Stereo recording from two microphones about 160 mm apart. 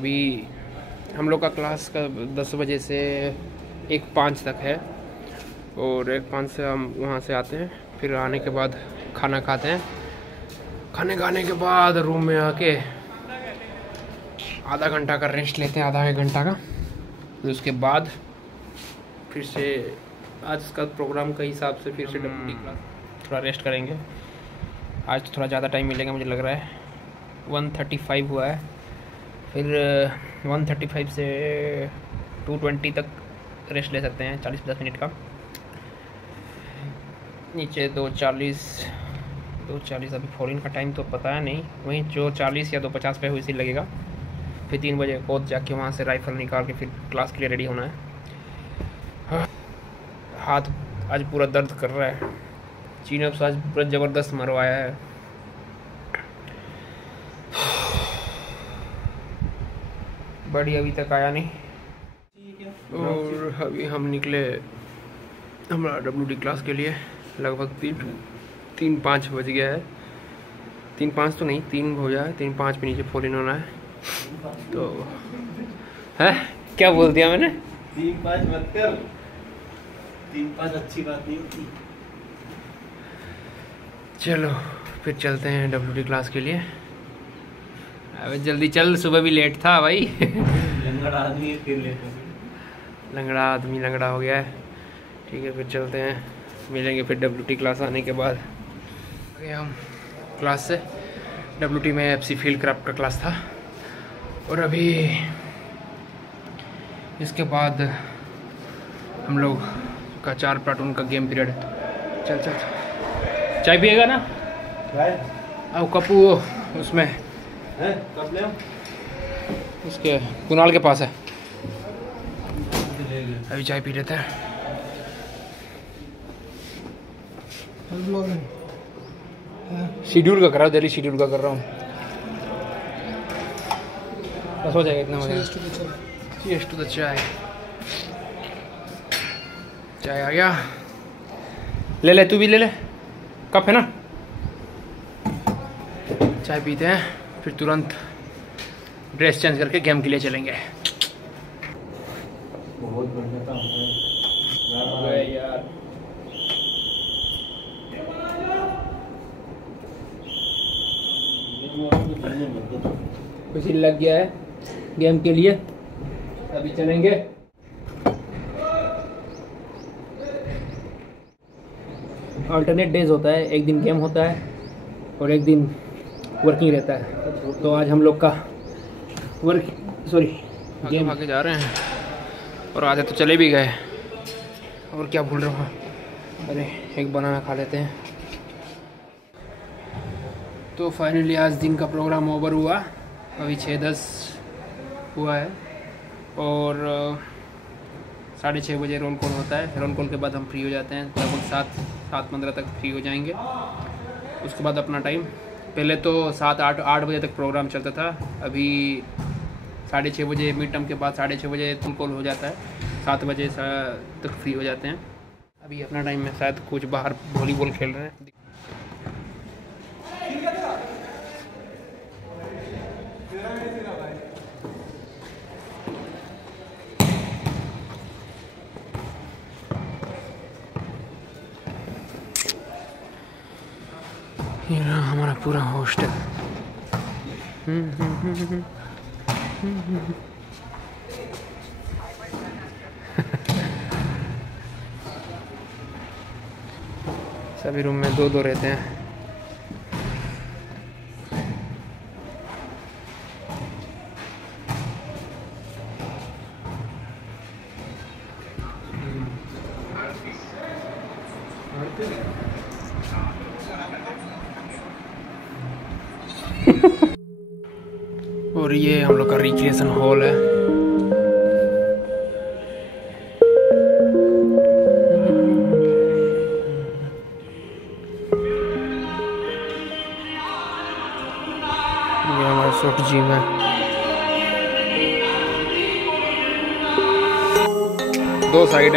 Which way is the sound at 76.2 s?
10° right (ahead or behind).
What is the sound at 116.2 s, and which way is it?
Speech, 20° right (ahead or behind).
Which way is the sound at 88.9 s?
Centre (ahead or behind).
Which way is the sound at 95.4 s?
10° right (ahead or behind).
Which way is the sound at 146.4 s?
Centre (ahead or behind).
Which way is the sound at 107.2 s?
10° right (ahead or behind).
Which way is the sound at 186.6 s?
5° right (ahead or behind).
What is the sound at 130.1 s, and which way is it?
Speech, 25° right (ahead or behind).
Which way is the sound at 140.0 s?
5° left (ahead or behind).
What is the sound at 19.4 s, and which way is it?
Speech, 5° left (ahead or behind).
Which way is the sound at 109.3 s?
10° right (ahead or behind).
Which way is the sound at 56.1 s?
5° right (ahead or behind).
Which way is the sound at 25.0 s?
10° right (ahead or behind).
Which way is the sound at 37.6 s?
10° right (ahead or behind).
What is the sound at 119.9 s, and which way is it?
Speech, 40° right (ahead or behind).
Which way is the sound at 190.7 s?
5° right (ahead or behind).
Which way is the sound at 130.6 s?
15° right (ahead or behind).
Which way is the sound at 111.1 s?
15° right (ahead or behind).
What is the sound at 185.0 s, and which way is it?
Speech, 5° right (ahead or behind).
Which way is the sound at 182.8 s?
Centre (ahead or behind).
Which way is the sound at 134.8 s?
45° right (ahead or behind).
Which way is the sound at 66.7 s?
5° right (ahead or behind).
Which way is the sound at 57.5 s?
10° right (ahead or behind).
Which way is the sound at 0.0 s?
15° left (ahead or behind).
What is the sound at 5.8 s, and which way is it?
Speech, 5° left (ahead or behind).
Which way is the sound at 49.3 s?
5° right (ahead or behind).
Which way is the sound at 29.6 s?
5° right (ahead or behind).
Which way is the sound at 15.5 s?
10° left (ahead or behind).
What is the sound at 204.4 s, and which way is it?
Speech, 5° right (ahead or behind).